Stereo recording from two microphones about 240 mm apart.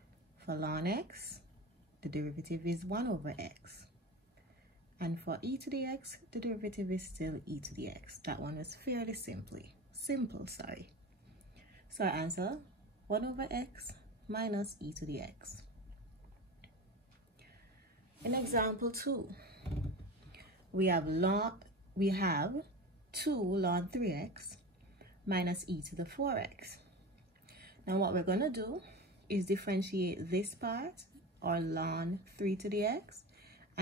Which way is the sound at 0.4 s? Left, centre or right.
Right.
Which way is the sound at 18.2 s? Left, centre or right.
Right.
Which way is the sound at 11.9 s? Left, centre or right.
Right.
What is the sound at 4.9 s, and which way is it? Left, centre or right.
Speech, right.